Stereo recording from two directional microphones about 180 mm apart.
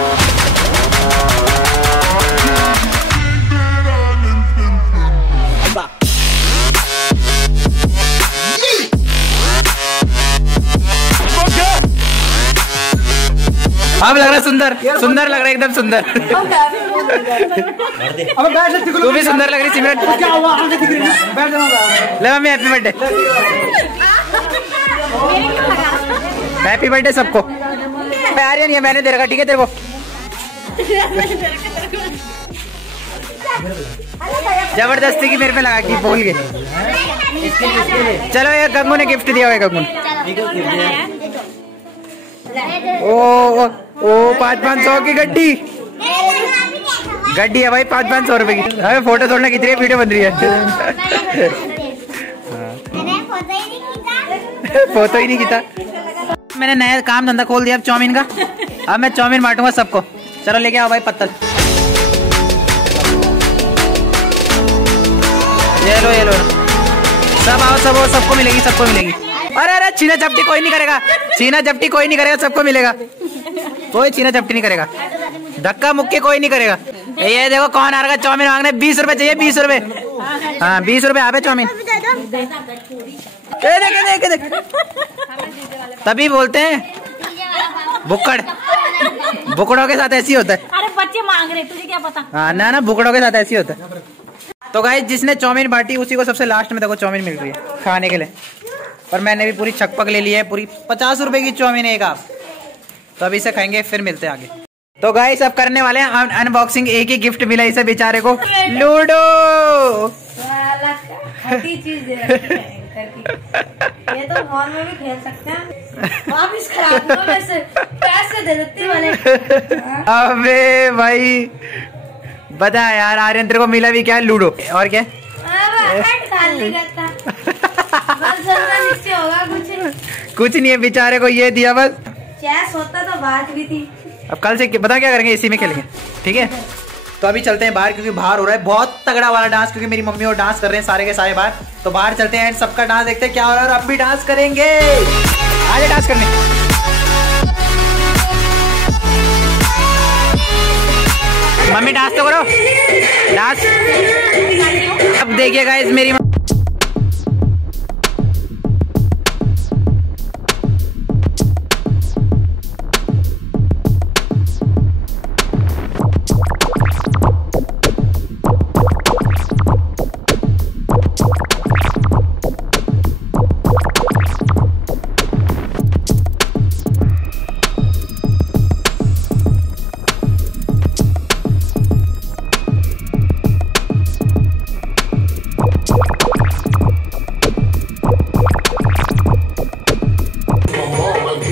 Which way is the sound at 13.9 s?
Centre (ahead or behind).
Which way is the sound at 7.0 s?
Centre (ahead or behind).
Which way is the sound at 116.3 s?
30° left (ahead or behind).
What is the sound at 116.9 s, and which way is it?
A man's voice, 5° left (ahead or behind).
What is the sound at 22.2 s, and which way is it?
A man's voice, centre (ahead or behind).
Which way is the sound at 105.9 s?
Centre (ahead or behind).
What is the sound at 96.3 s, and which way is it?
A man's voice, 10° right (ahead or behind).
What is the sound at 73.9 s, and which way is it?
Speech, 15° right (ahead or behind).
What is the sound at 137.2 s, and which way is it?
A man's voice, 5° right (ahead or behind).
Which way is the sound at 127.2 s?
Centre (ahead or behind).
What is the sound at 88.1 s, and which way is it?
Speech, centre (ahead or behind).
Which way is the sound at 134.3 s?
Centre (ahead or behind).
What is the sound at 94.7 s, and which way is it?
Speech, centre (ahead or behind).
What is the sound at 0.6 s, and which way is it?
Music, centre (ahead or behind).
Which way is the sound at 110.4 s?
35° left (ahead or behind).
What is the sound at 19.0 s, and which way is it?
A man's voice, centre (ahead or behind).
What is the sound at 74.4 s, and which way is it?
Speech, 5° left (ahead or behind).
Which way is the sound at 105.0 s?
15° left (ahead or behind).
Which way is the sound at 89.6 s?
10° right (ahead or behind).